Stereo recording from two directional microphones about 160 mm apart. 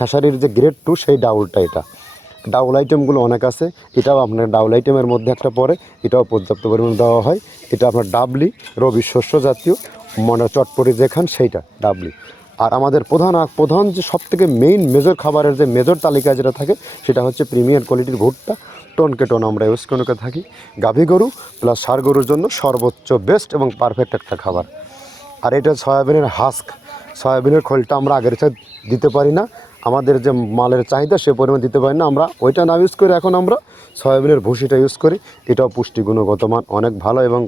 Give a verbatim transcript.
খেসারির যে grade two সেই ডাউলটা, এটা ডাউল আইটেমগুলো অনেক আছে, এটাও আপনার ডাউল আইটেমের মধ্যে একটা পড়ে, এটাও পর্যাপ্ত পরিমাণে দেওয়া হয়। এটা আপনার ডাবলি রবি শস্য জাতীয় মনে চটপটি যে খান সেইটা ডাবলি। আর আমাদের প্রধান প্রধান যে সবথেকে মেইন মেজর খাবারের যে মেজর তালিকা যেটা থাকে সেটা হচ্ছে প্রিমিয়ার কোয়ালিটির ভুট্টা, টনকে টন আমরা ইউজ করে থাকি। গাভী গরু প্লাস ষাঁড় গরুর জন্য সর্বোচ্চ বেস্ট এবং পারফেক্ট একটা খাবার। আর এটা সয়াবিনের হাস্ক, সয়াবিনের খোলটা আমরা আগের সাথে দিতে পারি না, আমাদের যে মালের চাহিদা সে পরিমাণ দিতে পারি না, আমরা ওইটা না ইউজ করে এখন আমরা সয়াবিনের ভুসিটা ইউজ করি। এটাও পুষ্টি গুণগত মান অনেক ভালো এবং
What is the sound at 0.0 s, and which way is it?
Speech, 15° left (ahead or behind).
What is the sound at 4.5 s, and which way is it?
Speech, 15° left (ahead or behind).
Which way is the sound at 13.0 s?
15° left (ahead or behind).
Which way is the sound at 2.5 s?
15° left (ahead or behind).